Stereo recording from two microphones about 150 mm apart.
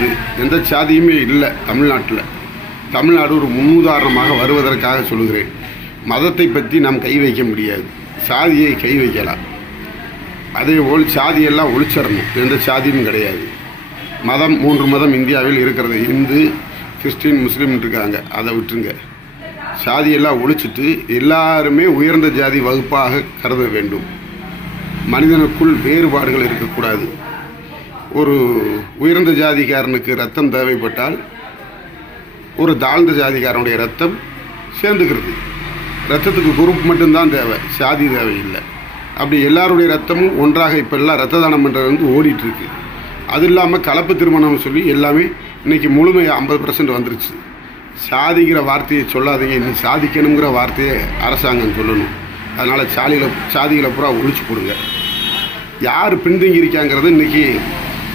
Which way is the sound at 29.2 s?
35° left (ahead or behind).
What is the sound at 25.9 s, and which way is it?
A man's voice, 30° left (ahead or behind).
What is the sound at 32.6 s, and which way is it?
A man's voice, 40° left (ahead or behind).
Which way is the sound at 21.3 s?
30° left (ahead or behind).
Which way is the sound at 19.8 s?
40° left (ahead or behind).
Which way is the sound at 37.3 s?
30° left (ahead or behind).